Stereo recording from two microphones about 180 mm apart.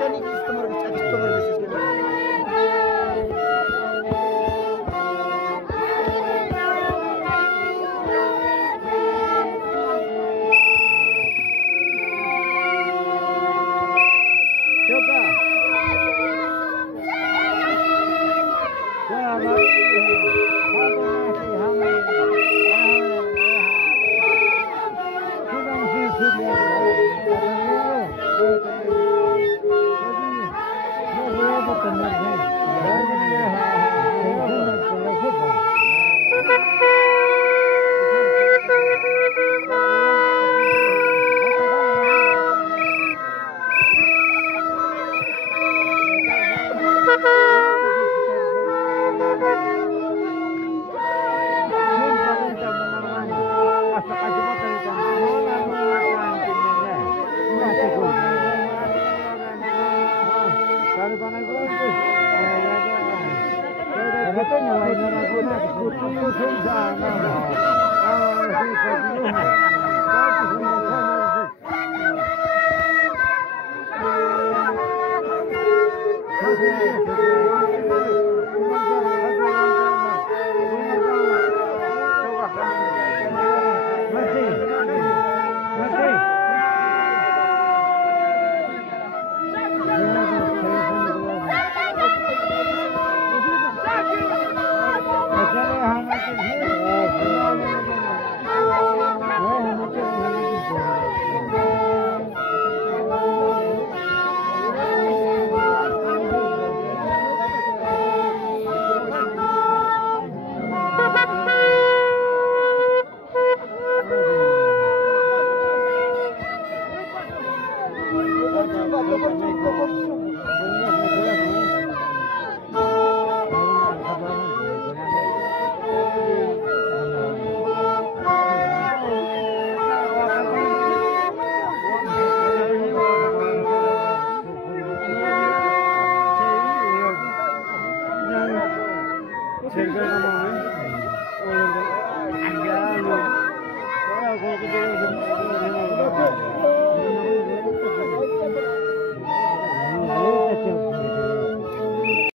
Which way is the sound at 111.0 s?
15° left (ahead or behind).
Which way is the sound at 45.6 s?
5° right (ahead or behind).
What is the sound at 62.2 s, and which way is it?
Music, 85° left.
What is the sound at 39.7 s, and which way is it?
Music, 5° right (ahead or behind).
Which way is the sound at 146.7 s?
70° left (ahead or behind).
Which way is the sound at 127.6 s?
30° left (ahead or behind).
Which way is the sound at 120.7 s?
40° left (ahead or behind).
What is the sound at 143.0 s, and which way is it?
Music, 15° left (ahead or behind).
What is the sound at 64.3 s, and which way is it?
Run, 5° left (ahead or behind).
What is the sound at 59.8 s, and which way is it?
Music, 90° left.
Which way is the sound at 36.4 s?
20° left (ahead or behind).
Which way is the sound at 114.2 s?
30° left (ahead or behind).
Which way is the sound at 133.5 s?
30° left (ahead or behind).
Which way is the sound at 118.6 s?
35° left (ahead or behind).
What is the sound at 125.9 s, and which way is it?
Music, 30° left (ahead or behind).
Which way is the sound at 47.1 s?
10° right (ahead or behind).